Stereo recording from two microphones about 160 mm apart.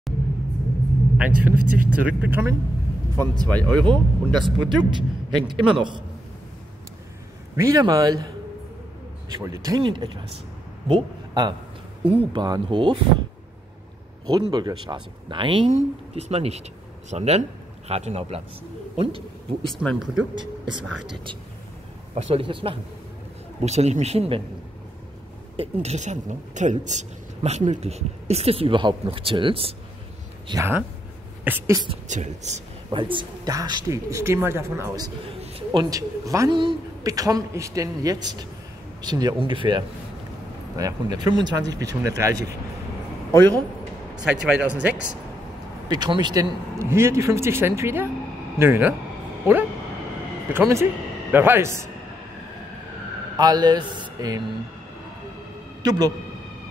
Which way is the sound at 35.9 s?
20° right (ahead or behind).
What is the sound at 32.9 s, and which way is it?
A woman's voice, 30° right (ahead or behind).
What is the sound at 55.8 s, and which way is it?
Speech, 25° right (ahead or behind).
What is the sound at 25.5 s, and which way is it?
A woman's voice, 40° right (ahead or behind).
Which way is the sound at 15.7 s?
40° right (ahead or behind).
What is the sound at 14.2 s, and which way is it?
Speech, 25° right (ahead or behind).